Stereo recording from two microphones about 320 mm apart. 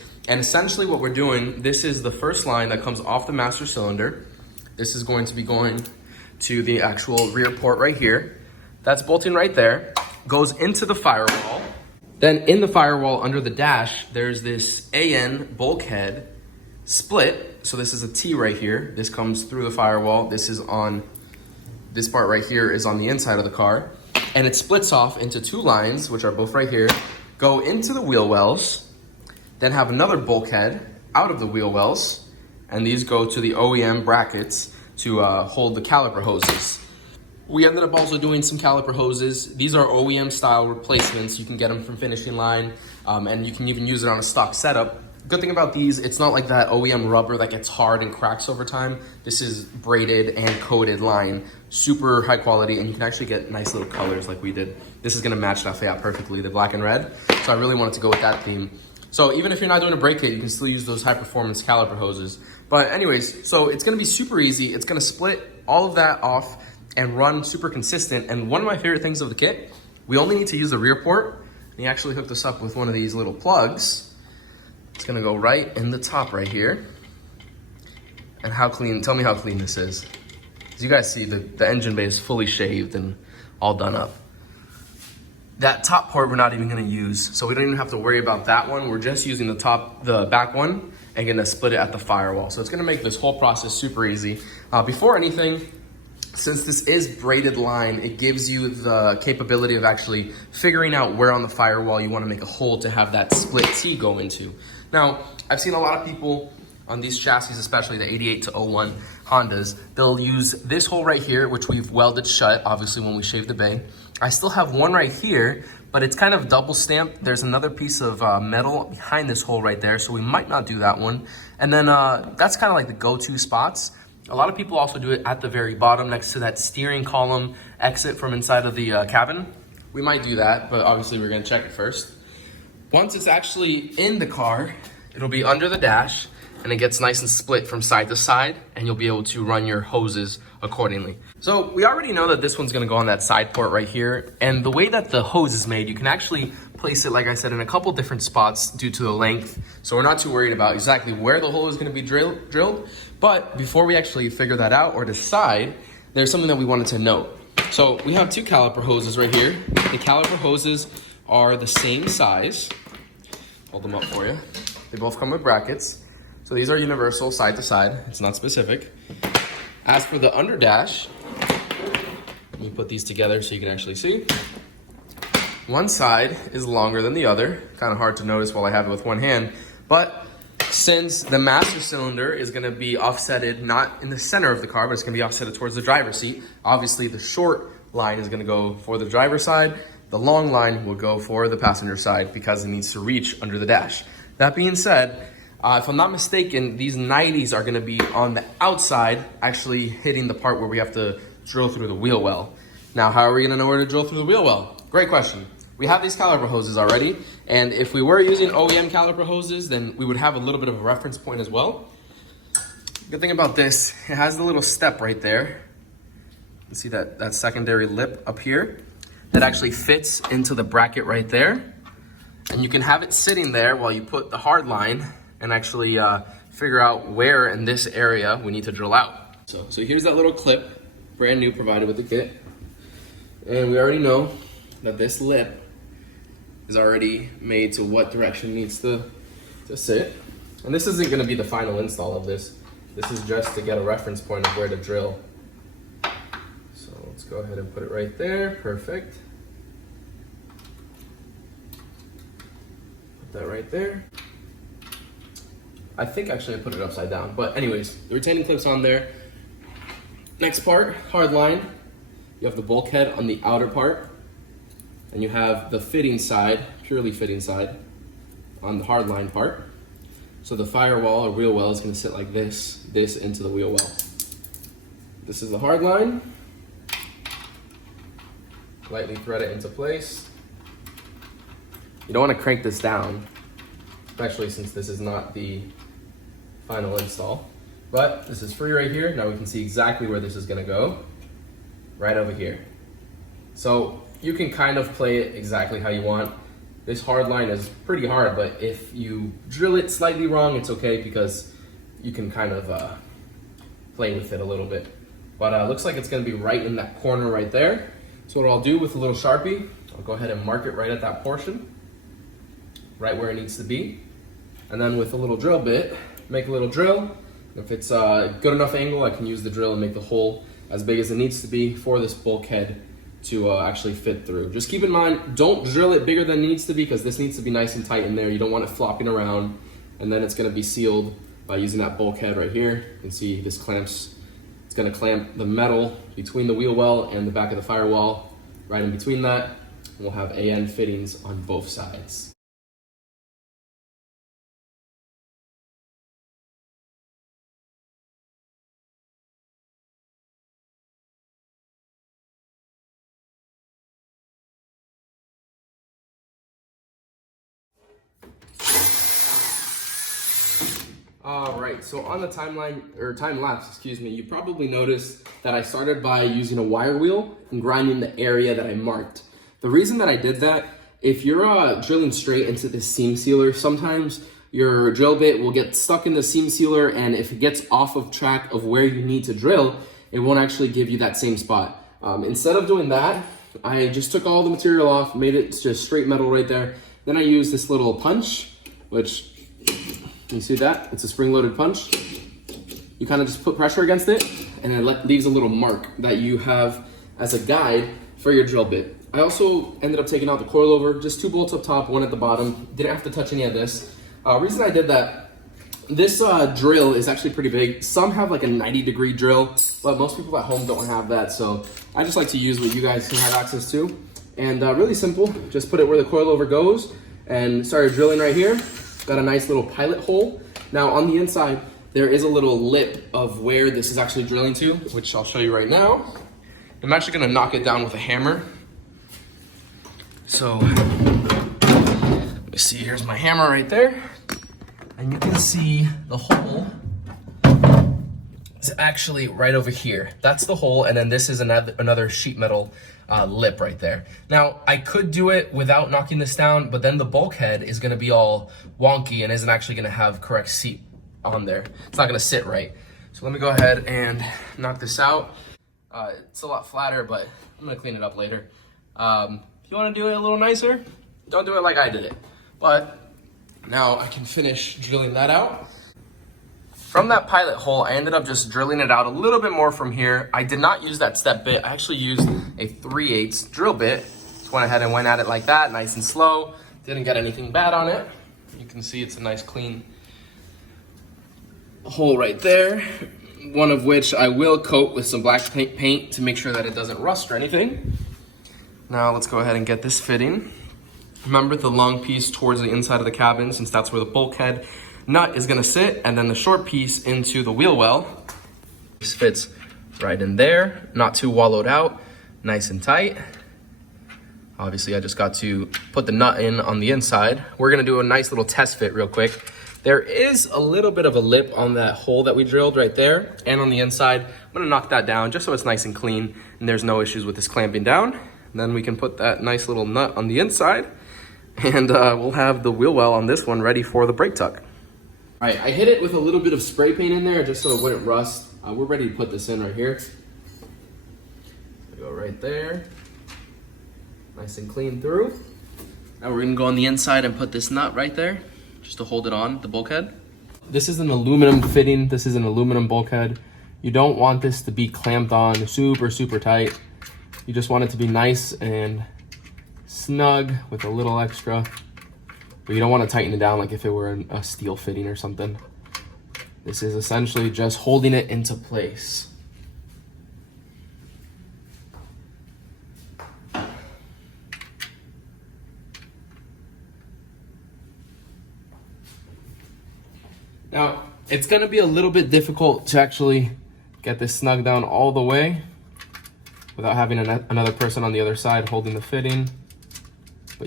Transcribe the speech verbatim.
And essentially what we're doing, this is the first line that comes off the master cylinder. This is going to be going to the actual rear port right here. That's bolting right there, goes into the firewall. Then in the firewall under the dash, there's this A N bulkhead split. So this is a T right here. This comes through the firewall. This is on, this part right here is on the inside of the car. And it splits off into two lines, which are both right here, go into the wheel wells, then have another bulkhead out of the wheel wells, and these go to the O E M brackets to uh, hold the caliper hoses. We ended up also doing some caliper hoses. These are O E M style replacements. You can get them from Finishing Line, um, and you can even use it on a stock setup. Good thing about these, it's not like that O E M rubber that gets hard and cracks over time. This is braided and coated line, super high quality, and you can actually get nice little colors like we did. This is gonna match Lafayette perfectly, the black and red. So I really wanted to go with that theme. So even if you're not doing a brake kit, you can still use those high performance caliper hoses. But anyways, so it's gonna be super easy. It's gonna split all of that off and run super consistent. And one of my favorite things of the kit, we only need to use the rear port. And he actually hooked us up with one of these little plugs. It's gonna go right in the top right here. And how clean, tell me how clean this is. As you guys see, the, the engine bay is fully shaved and all done up. That top port we're not even gonna use, so we don't even have to worry about that one. We're just using the top, the back one, and gonna split it at the firewall. So it's gonna make this whole process super easy. Uh, before anything, since this is braided line, it gives you the capability of actually figuring out where on the firewall you wanna make a hole to have that split T go into. Now, I've seen a lot of people on these chassis, especially the eighty-eight to oh one Hondas, they'll use this hole right here, which we've welded shut, obviously when we shave the bay. I still have one right here, but it's kind of double stamped. There's another piece of uh, metal behind this hole right there, so we might not do that one. And then uh, that's kind of like the go-to spots. A lot of people also do it at the very bottom next to that steering column exit from inside of the uh, cabin. We might do that, but obviously we're gonna check it first. Once it's actually in the car, it'll be under the dash, and it gets nice and split from side to side, and you'll be able to run your hoses accordingly. So we already know that this one's gonna go on that side port right here, and the way that the hose is made, you can actually place it, like I said, in a couple different spots due to the length, so we're not too worried about exactly where the hole is gonna be drill drilled. But before we actually figure that out or decide, there's something that we wanted to note. So we have two caliper hoses right here. The caliper hoses are the same size. Hold them up for you. They both come with brackets. So these are universal side to side. It's not specific. As for the under dash, let me put these together so you can actually see. One side is longer than the other. Kind of hard to notice while I have it with one hand. But since the master cylinder is going to be offsetted not in the center of the car, but it's going to be offsetted towards the driver's seat, obviously the short line is going to go for the driver's side. The long line will go for the passenger side because it needs to reach under the dash. That being said, uh, if I'm not mistaken, these nineties are going to be on the outside, actually hitting the part where we have to drill through the wheel well. Now, how are we going to know where to drill through the wheel well? Great question. We have these caliper hoses already, and if we were using O E M caliper hoses, then we would have a little bit of a reference point as well. Good thing about this, it has the little step right there. You see that, that secondary lip up here? That actually fits into the bracket right there. And you can have it sitting there while you put the hard line and actually uh, figure out where in this area we need to drill out. So, so here's that little clip, brand new, provided with the kit. And we already know that this lip is already made to what direction it needs to, to sit. And this isn't gonna be the final install of this. This is just to get a reference point of where to drill. So let's go ahead and put it right there, perfect. Put that right there. I think actually I put it upside down, but anyways, the retaining clip's on there. Next part, hard line. You have the bulkhead on the outer part, and you have the fitting side, purely fitting side, on the hard line part. So the firewall or wheel well is going to sit like this, this into the wheel well. This is the hard line. Lightly thread it into place. You don't want to crank this down, especially since this is not the final install. But this is free right here. Now we can see exactly where this is going to go. Right over here. So you can kind of play it exactly how you want. This hard line is pretty hard, but if you drill it slightly wrong, it's okay because you can kind of uh, play with it a little bit. But uh, looks like it's gonna be right in that corner right there. So what I'll do with a little Sharpie, I'll go ahead and mark it right at that portion, right where it needs to be. And then with a little drill bit, make a little drill. If it's a good enough angle, I can use the drill and make the hole as big as it needs to be for this bulkhead to uh, actually fit through. Just keep in mind, don't drill it bigger than it needs to be, because this needs to be nice and tight in there. You don't want it flopping around, and then it's gonna be sealed by using that bulkhead right here. You can see this clamps, it's gonna clamp the metal between the wheel well and the back of the firewall, right in between that. And we'll have A N fittings on both sides. All right, so on the timeline, or time lapse, excuse me, you probably noticed that I started by using a wire wheel and grinding the area that I marked. The reason that I did that, if you're uh, drilling straight into the seam sealer, sometimes your drill bit will get stuck in the seam sealer, and if it gets off of track of where you need to drill, it won't actually give you that same spot. Um, instead of doing that, I just took all the material off, made it just straight metal right there. Then I used this little punch, which, you see that? It's a spring-loaded punch. You kind of just put pressure against it, and it leaves a little mark that you have as a guide for your drill bit. I also ended up taking out the coilover, just two bolts up top, one at the bottom. Didn't have to touch any of this. Uh, reason I did that, this uh, drill is actually pretty big. Some have like a ninety degree drill, but most people at home don't have that. So I just like to use what you guys can have access to. And uh, really simple, just put it where the coilover goes and started drilling right here. Got a nice little pilot hole. Now on the inside, there is a little lip of where this is actually drilling to, which I'll show you right now. I'm actually gonna knock it down with a hammer. So, let me see, here's my hammer right there. And you can see the hole is actually right over here. That's the hole, and then this is another, another sheet metal uh, lip right there. Now, I could do it without knocking this down, but then the bulkhead is gonna be all wonky and isn't actually gonna have correct seat on there. It's not gonna sit right. So let me go ahead and knock this out. Uh, it's a lot flatter, but I'm gonna clean it up later. Um, if you wanna do it a little nicer, don't do it like I did it. But now I can finish drilling that out. From that pilot hole, I ended up just drilling it out a little bit more from here. I did not use that step bit. I actually used a three eighths drill bit. Just went ahead and went at it like that, nice and slow. Didn't get anything bad on it. You can see it's a nice clean hole right there. One of which I will coat with some black paint, paint to make sure that it doesn't rust or anything. Now let's go ahead and get this fitting. Remember the long piece towards the inside of the cabin, since that's where the bulkhead nut is gonna sit, and then the short piece into the wheel well. This fits right in there, not too wallowed out, nice and tight. Obviously I just got to put the nut in on the inside. We're gonna do a nice little test fit real quick. There is a little bit of a lip on that hole that we drilled right there, and on the inside. I'm gonna knock that down just so it's nice and clean and there's no issues with this clamping down. And then we can put that nice little nut on the inside, and uh, we'll have the wheel well on this one ready for the brake tuck. All right, I hit it with a little bit of spray paint in there just so it wouldn't rust. Uh, we're ready to put this in right here. Go right there. Nice and clean through. Now we're gonna go on the inside and put this nut right there just to hold it on the bulkhead. This is an aluminum fitting. This is an aluminum bulkhead. You don't want this to be clamped on super, super tight. You just want it to be nice and snug with a little extra. But you don't want to tighten it down like if it were a steel fitting or something. This is essentially just holding it into place. Now, it's going to be a little bit difficult to actually get this snug down all the way without having an another person on the other side holding the fitting.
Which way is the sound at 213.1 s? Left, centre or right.
Centre.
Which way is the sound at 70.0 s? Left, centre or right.
Centre.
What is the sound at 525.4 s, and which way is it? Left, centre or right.
Speech, centre.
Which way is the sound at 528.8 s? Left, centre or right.
Centre.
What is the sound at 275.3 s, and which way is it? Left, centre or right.
Speech, centre.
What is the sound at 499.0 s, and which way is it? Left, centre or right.
Speech, centre.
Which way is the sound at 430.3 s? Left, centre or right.
Centre.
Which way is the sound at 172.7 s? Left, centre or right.
Centre.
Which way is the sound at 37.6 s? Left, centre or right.
Centre.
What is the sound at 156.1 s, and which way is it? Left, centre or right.
Speech, centre.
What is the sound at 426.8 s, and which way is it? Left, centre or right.
Speech, centre.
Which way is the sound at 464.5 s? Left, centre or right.
Centre.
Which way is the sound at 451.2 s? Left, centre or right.
Centre.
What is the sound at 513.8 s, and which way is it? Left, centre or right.
A man's voice, centre.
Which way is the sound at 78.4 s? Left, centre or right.
Centre.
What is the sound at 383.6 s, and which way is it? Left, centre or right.
Speech, centre.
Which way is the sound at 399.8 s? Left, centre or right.
Centre.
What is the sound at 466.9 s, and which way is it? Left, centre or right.
Speech, centre.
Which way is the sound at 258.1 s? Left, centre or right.
Right.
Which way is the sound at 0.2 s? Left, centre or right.
Centre.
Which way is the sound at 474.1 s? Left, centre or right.
Centre.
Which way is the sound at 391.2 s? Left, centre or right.
Centre.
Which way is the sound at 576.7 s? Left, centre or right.
Left.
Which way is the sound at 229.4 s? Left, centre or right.
Centre.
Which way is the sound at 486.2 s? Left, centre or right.
Centre.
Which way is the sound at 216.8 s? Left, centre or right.
Centre.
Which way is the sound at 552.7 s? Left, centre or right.
Left.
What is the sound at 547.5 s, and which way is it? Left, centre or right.
Speech, centre.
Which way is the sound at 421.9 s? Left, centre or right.
Centre.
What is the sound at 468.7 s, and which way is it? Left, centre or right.
Speech, centre.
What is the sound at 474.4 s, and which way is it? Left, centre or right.
Speech, centre.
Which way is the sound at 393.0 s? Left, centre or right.
Centre.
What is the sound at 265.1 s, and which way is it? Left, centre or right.
Speech, centre.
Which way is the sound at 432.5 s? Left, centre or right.
Centre.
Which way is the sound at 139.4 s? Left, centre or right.
Centre.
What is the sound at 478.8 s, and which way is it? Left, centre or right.
Speech, centre.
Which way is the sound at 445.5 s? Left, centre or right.
Left.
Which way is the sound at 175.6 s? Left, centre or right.
Centre.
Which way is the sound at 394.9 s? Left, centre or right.
Centre.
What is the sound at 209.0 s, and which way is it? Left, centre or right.
Speech, left.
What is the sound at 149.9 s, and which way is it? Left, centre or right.
Speech, centre.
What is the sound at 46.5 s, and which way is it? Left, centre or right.
Speech, centre.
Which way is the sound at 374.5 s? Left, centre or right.
Centre.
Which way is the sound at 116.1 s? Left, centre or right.
Centre.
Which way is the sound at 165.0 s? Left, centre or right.
Centre.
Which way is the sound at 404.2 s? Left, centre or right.
Centre.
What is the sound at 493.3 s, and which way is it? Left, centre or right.
Speech, centre.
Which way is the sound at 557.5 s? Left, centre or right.
Centre.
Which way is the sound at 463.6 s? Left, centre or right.
Centre.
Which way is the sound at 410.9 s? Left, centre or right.
Centre.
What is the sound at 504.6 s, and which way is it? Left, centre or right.
Speech, centre.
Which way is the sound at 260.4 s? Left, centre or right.
Right.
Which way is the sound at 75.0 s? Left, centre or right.
Centre.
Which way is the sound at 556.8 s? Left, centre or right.
Centre.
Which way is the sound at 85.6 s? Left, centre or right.
Centre.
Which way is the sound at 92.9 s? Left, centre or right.
Centre.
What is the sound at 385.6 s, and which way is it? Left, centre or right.
Speech, centre.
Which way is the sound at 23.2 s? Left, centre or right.
Centre.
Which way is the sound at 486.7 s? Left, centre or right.
Centre.